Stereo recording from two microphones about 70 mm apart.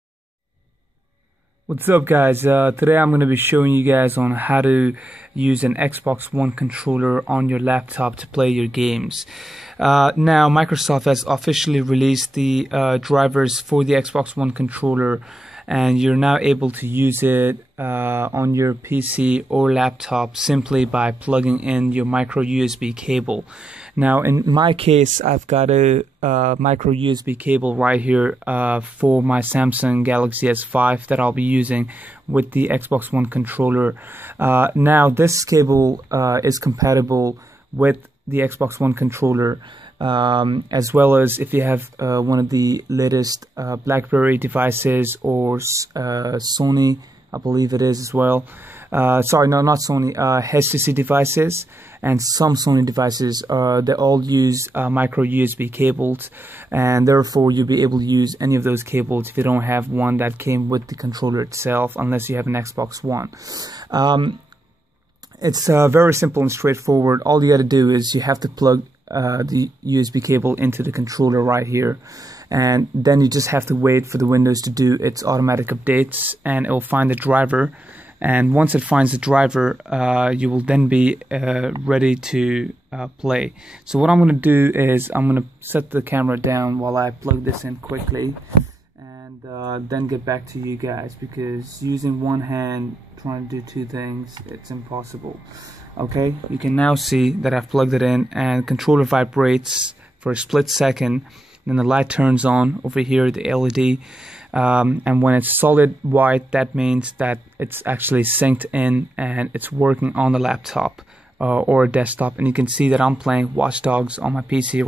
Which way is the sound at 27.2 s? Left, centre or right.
Right.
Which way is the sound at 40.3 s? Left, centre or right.
Right.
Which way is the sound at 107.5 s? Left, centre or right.
Right.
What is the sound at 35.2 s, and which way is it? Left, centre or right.
Speech, right.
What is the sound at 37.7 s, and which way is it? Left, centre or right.
Speech, right.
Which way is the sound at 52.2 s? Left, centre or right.
Right.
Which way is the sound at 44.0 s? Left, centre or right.
Right.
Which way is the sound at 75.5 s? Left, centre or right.
Right.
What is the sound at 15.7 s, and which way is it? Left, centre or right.
Speech, centre.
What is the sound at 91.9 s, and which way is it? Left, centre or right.
Speech, right.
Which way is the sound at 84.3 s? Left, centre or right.
Right.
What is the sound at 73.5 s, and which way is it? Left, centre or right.
Speech, right.